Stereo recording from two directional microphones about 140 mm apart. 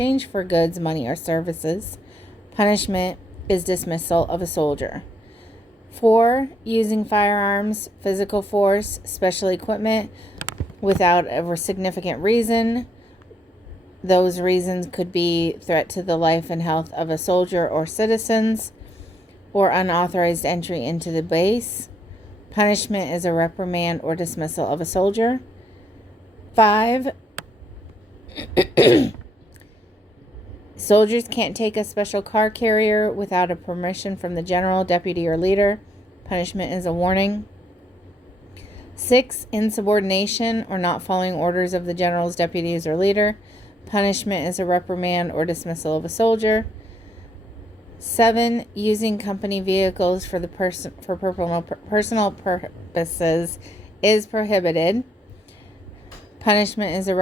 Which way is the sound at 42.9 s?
30° left (ahead or behind).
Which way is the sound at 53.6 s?
50° left (ahead or behind).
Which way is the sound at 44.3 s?
50° left (ahead or behind).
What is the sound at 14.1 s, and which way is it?
A woman's voice, 50° left (ahead or behind).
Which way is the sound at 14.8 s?
40° left (ahead or behind).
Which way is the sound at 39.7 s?
45° left (ahead or behind).